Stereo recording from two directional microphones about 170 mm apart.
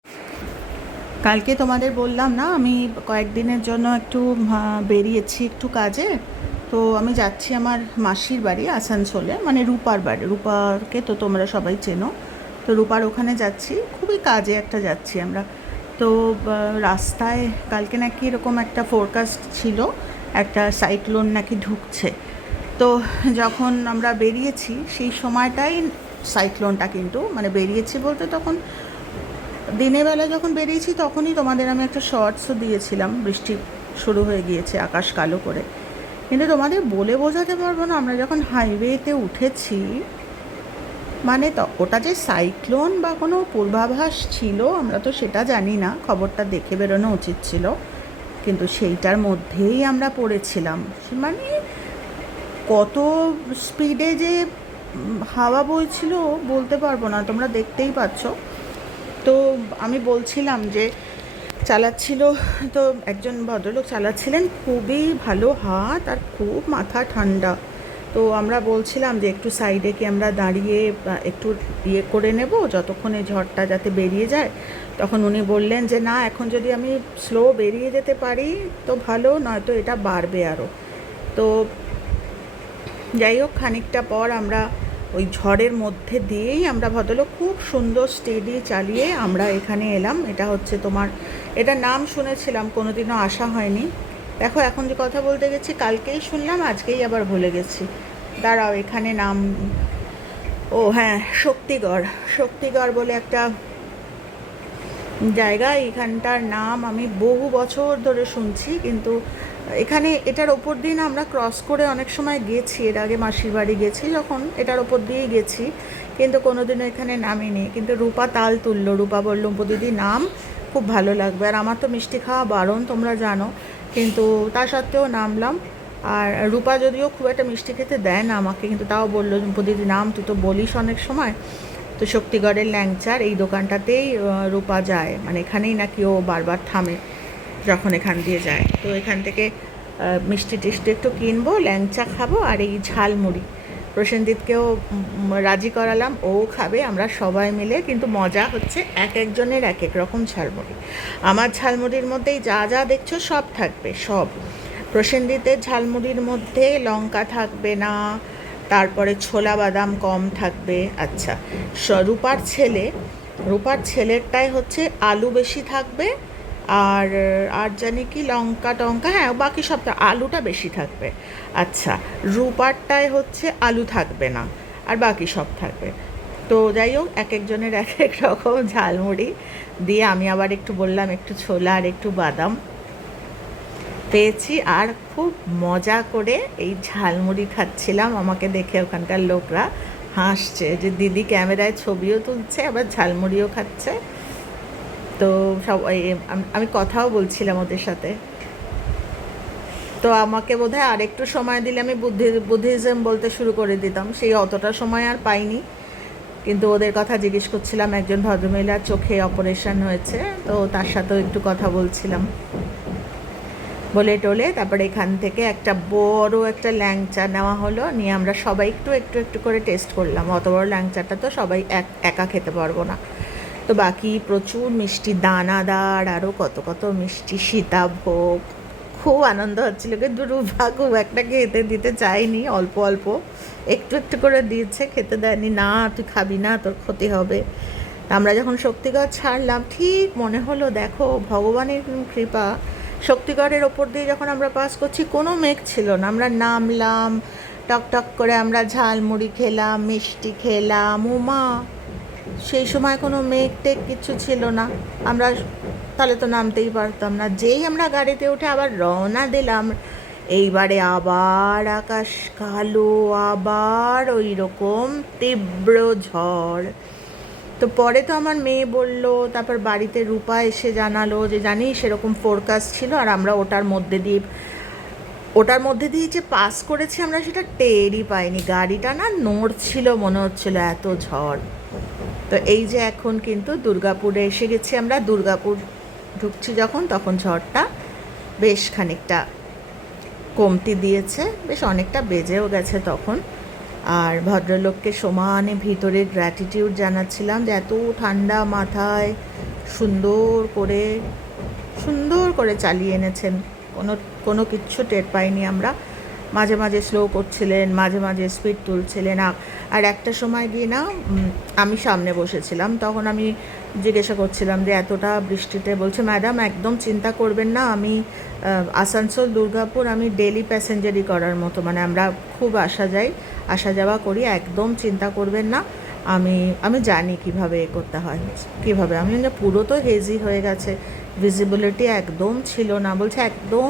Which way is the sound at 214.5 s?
15° right (ahead or behind).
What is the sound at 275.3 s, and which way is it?
Speech, 15° right (ahead or behind).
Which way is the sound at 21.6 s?
5° right (ahead or behind).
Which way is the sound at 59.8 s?
10° right (ahead or behind).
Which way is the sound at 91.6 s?
10° right (ahead or behind).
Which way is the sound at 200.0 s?
10° right (ahead or behind).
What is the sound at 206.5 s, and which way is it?
Speech, 10° right (ahead or behind).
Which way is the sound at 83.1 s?
10° right (ahead or behind).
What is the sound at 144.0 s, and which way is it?
A woman's voice, 10° right (ahead or behind).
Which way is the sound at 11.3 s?
20° right (ahead or behind).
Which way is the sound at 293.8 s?
20° right (ahead or behind).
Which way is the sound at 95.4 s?
5° right (ahead or behind).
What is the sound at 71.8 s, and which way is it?
Speech, 10° right (ahead or behind).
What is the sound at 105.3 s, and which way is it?
A woman's voice, 10° right (ahead or behind).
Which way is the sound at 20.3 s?
10° right (ahead or behind).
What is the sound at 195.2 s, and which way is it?
Speech, 10° right (ahead or behind).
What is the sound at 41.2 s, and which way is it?
A woman's voice, 15° right (ahead or behind).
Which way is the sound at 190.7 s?
10° right (ahead or behind).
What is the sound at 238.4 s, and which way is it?
A woman's voice, 15° right (ahead or behind).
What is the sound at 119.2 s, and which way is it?
A woman's voice, 15° right (ahead or behind).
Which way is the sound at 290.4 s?
15° right (ahead or behind).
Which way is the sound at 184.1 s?
Centre (ahead or behind).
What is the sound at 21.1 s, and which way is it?
A woman's voice, 25° right (ahead or behind).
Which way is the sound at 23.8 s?
15° right (ahead or behind).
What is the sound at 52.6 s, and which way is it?
Speech, 10° right (ahead or behind).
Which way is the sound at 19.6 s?
25° right (ahead or behind).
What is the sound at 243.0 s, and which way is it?
A woman's voice, 10° right (ahead or behind).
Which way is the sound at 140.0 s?
15° right (ahead or behind).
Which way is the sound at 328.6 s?
15° right (ahead or behind).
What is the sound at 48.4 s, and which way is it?
Speech, 15° right (ahead or behind).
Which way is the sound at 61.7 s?
25° right (ahead or behind).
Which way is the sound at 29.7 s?
20° right (ahead or behind).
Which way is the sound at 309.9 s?
20° right (ahead or behind).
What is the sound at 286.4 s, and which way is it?
Speech, 15° right (ahead or behind).